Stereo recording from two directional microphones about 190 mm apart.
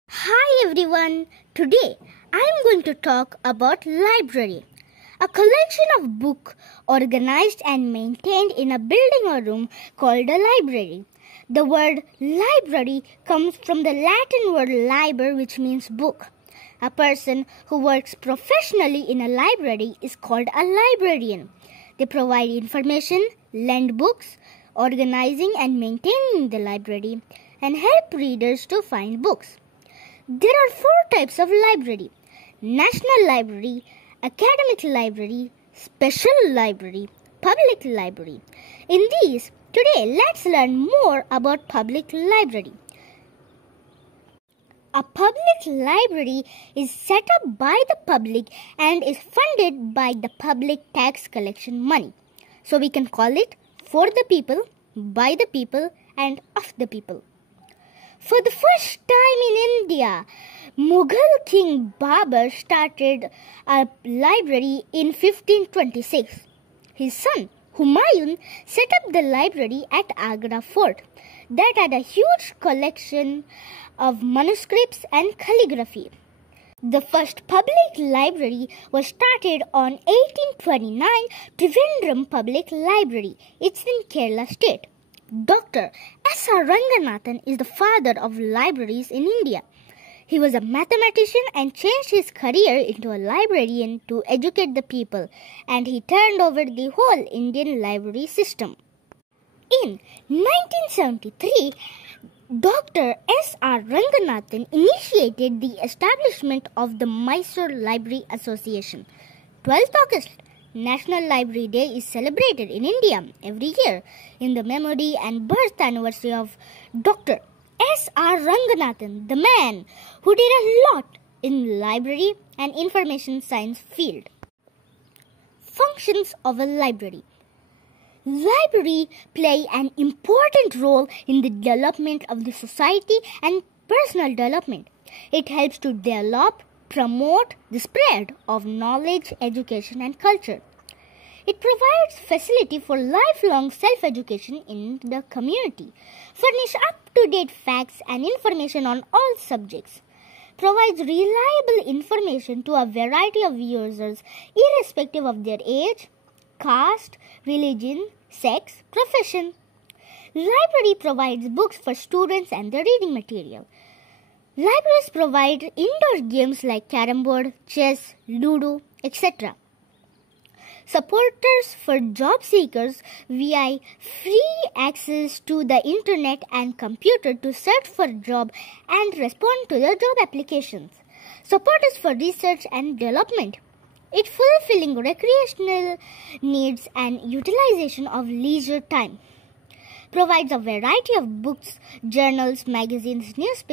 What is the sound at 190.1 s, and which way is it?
A woman's voice, 40° right (ahead or behind).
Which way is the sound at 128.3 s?
30° right (ahead or behind).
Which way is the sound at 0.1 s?
60° right (ahead or behind).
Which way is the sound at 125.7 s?
35° right (ahead or behind).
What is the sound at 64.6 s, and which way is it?
Speech, 45° right (ahead or behind).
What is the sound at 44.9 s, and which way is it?
A woman's voice, 35° right (ahead or behind).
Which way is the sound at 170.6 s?
40° right (ahead or behind).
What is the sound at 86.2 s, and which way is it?
Speech, 55° right (ahead or behind).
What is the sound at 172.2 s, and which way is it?
A woman's voice, 40° right (ahead or behind).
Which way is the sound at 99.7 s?
30° right (ahead or behind).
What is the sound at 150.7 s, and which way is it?
A woman's voice, 35° right (ahead or behind).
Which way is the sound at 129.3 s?
45° right (ahead or behind).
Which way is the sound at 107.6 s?
45° right (ahead or behind).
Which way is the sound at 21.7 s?
50° right (ahead or behind).